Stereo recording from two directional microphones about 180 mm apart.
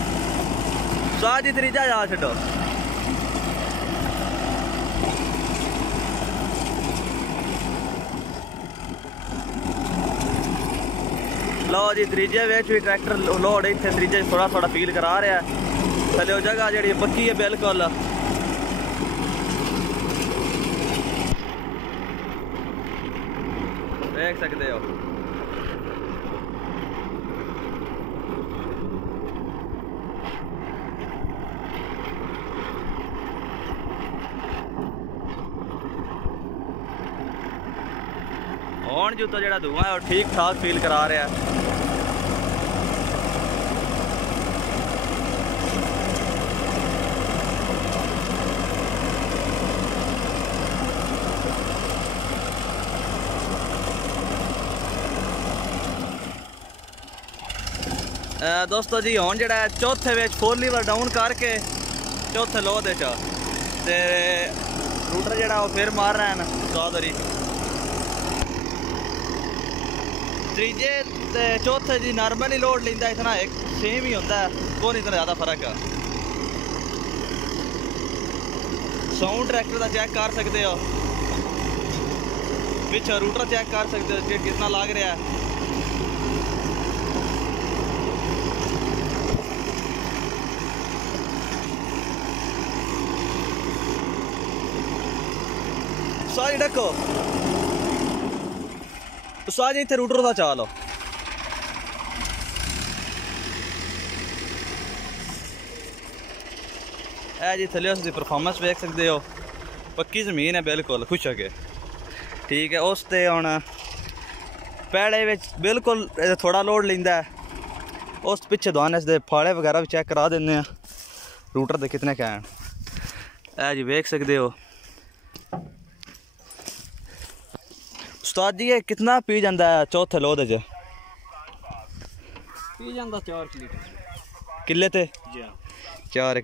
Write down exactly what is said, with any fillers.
Soalnya diterima aja sudah. लो जी त्रीजे विच भी tractor load इतने त्रीजे थोड़ा थोड़ा फील करा रहा है थले जगह जी पक्की है बिल्कुल देख सकते हो हूँ जो तो जो धुआं है ठीक ठाक फील करा रहा है दोस्तों जी हूँ जो चौथे में फोर लीवर डाउन करके चौथे लो दे ते रूटर जो फिर मार रहे हैं चौधरी त्रीजे ते चौथे जी नॉर्मली लोड लेंदा इतना एक सेम ही होता है कोई इतना ज़्यादा फर्क है साउंड ट्रैक्टर का चेक कर सकते हो पिछले रूटर चेक कर सकते हो कि कितना लग रहा है सारी ढको साज इतने रूटर का चाल है जी थले उसकी परफॉर्मेंस देख सकते हो पक्की जमीन है बिल्कुल खुश है ठीक है उस ते हुण पैड़े विच बिल्कुल थोड़ा लोड लेंदा है उस पिछे दुआने दे फाड़े वगैरह भी चेक करा देने रूटर दे कितने कैन है जी देख सकते हो उस्ताद जी ये कितना पी जाता है चौथे लोद च पी जाता चार लीटर किले ते चार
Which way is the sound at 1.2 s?
20° left (ahead or behind).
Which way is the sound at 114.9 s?
10° left (ahead or behind).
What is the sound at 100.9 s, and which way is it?
Vehicle, 75° left (ahead or behind).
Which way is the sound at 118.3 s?
20° left (ahead or behind).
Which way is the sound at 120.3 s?
30° left (ahead or behind).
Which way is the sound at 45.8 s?
15° left (ahead or behind).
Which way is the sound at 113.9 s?
70° left (ahead or behind).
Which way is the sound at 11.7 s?
15° left (ahead or behind).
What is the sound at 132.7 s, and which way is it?
Speech, 30° left (ahead or behind).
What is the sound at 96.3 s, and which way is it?
Speech, 10° left (ahead or behind).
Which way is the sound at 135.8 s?
20° left (ahead or behind).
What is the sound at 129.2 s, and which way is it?
Speech, 25° left (ahead or behind).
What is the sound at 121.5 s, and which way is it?
Speech, 15° left (ahead or behind).